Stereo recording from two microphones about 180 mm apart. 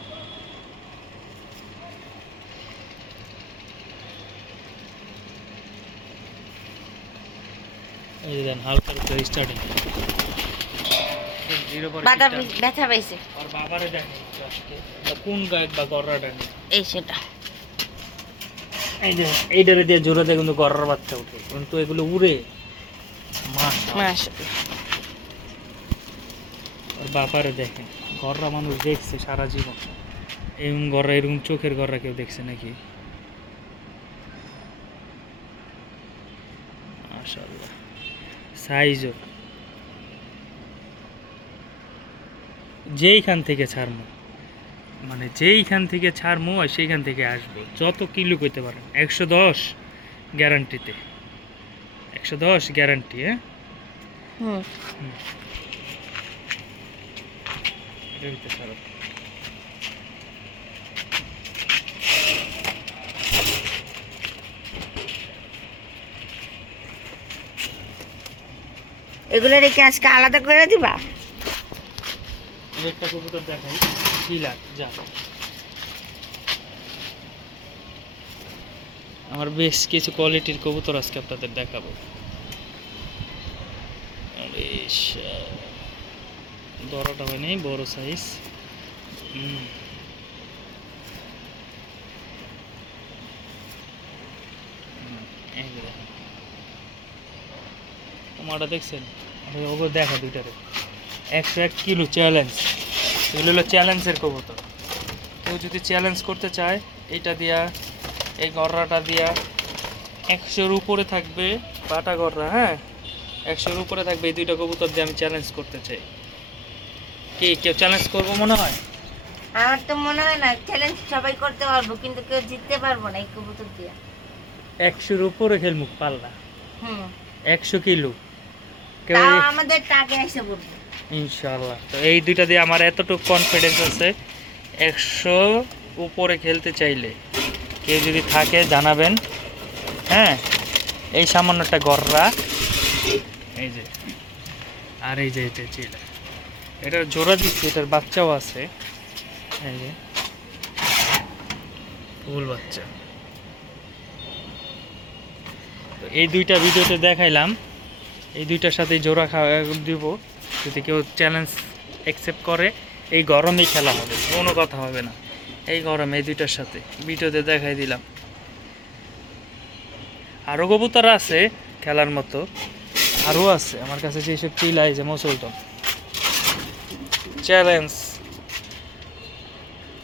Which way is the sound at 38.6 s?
50° left (ahead or behind).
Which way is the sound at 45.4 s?
70° left (ahead or behind).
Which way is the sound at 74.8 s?
35° right (ahead or behind).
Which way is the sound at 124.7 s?
20° left (ahead or behind).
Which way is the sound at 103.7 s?
25° right (ahead or behind).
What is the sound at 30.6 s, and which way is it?
Speech, 50° left (ahead or behind).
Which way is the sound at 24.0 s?
Centre (ahead or behind).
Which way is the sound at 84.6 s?
40° right (ahead or behind).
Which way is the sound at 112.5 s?
15° right (ahead or behind).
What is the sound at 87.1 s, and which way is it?
Speech, 40° right (ahead or behind).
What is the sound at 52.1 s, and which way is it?
Speech, 60° left (ahead or behind).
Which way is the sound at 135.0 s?
5° left (ahead or behind).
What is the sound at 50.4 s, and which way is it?
Speech, 65° left (ahead or behind).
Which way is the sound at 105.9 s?
20° right (ahead or behind).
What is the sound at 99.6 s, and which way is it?
Speech, 55° right (ahead or behind).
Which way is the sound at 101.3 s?
55° right (ahead or behind).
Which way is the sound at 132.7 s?
10° right (ahead or behind).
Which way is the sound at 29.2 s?
30° left (ahead or behind).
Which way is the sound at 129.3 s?
15° left (ahead or behind).